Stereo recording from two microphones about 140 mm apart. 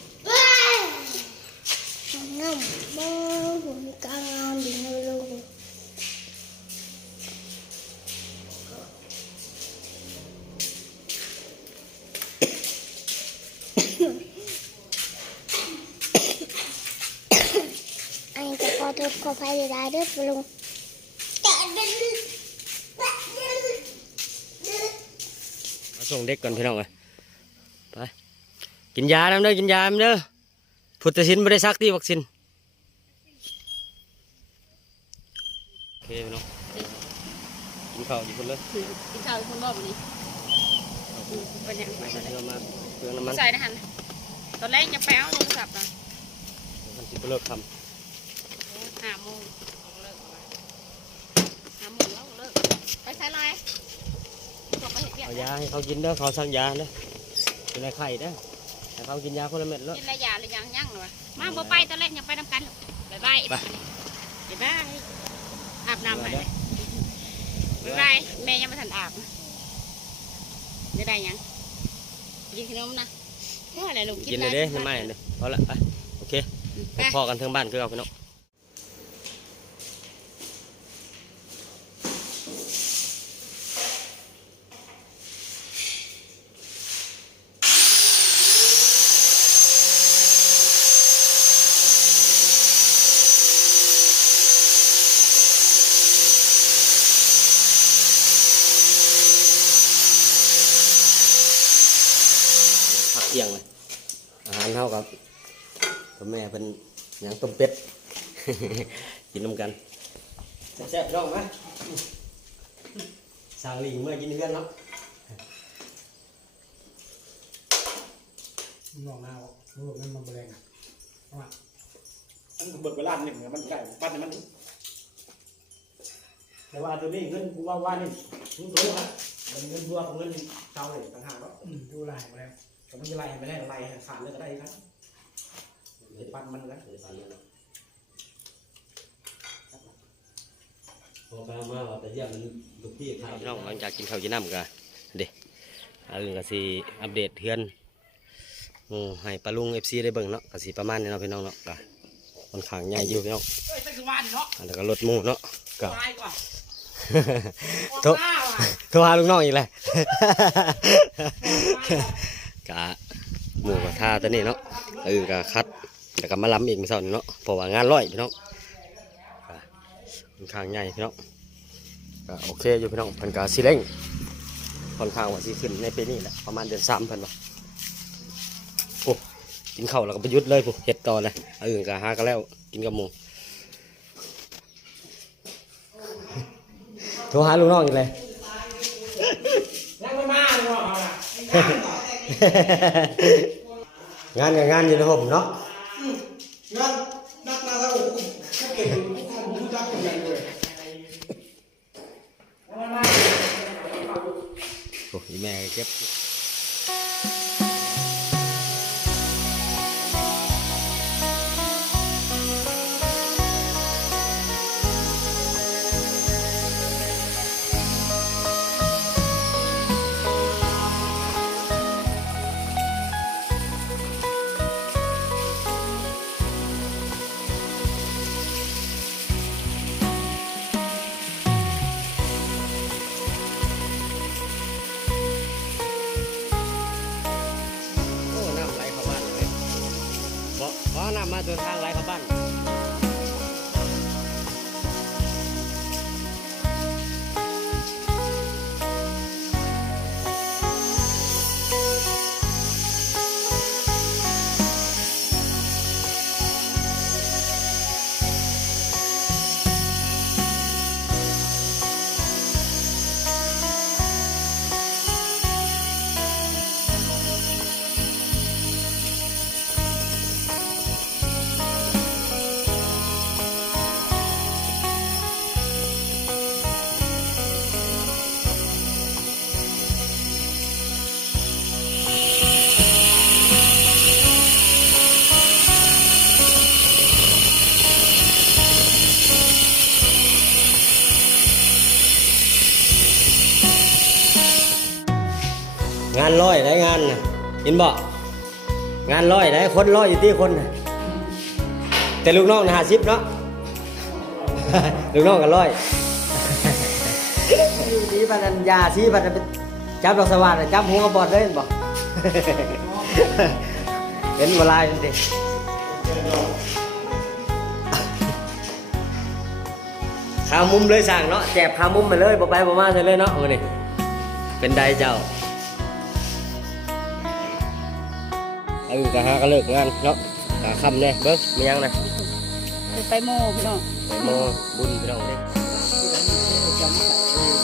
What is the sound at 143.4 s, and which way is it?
Speech, 5° right (ahead or behind).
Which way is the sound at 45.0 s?
30° right (ahead or behind).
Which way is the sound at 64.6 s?
40° right (ahead or behind).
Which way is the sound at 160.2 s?
20° left (ahead or behind).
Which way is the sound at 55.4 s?
25° left (ahead or behind).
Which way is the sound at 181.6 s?
5° right (ahead or behind).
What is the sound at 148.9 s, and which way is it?
Speech, 15° right (ahead or behind).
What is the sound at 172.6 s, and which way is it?
Speech, 10° right (ahead or behind).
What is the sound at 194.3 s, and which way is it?
Speech, 20° left (ahead or behind).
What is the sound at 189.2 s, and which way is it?
Dog, 35° left (ahead or behind).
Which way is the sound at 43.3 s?
15° right (ahead or behind).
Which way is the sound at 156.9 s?
10° left (ahead or behind).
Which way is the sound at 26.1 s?
5° left (ahead or behind).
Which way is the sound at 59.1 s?
35° left (ahead or behind).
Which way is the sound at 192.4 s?
25° left (ahead or behind).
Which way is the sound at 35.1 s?
5° right (ahead or behind).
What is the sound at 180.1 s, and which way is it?
Speech, 25° right (ahead or behind).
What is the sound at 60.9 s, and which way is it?
Speech, 5° right (ahead or behind).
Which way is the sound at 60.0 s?
15° right (ahead or behind).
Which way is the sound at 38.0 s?
5° left (ahead or behind).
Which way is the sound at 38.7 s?
5° right (ahead or behind).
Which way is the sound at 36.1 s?
Centre (ahead or behind).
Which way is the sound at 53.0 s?
45° right (ahead or behind).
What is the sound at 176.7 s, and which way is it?
Speech, 15° left (ahead or behind).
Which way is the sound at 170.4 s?
15° right (ahead or behind).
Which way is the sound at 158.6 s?
15° left (ahead or behind).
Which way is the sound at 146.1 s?
30° right (ahead or behind).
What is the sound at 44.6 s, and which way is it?
Speech, 35° right (ahead or behind).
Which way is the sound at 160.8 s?
10° left (ahead or behind).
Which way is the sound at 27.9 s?
Centre (ahead or behind).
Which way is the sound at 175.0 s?
20° left (ahead or behind).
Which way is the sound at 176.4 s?
30° left (ahead or behind).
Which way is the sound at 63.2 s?
45° right (ahead or behind).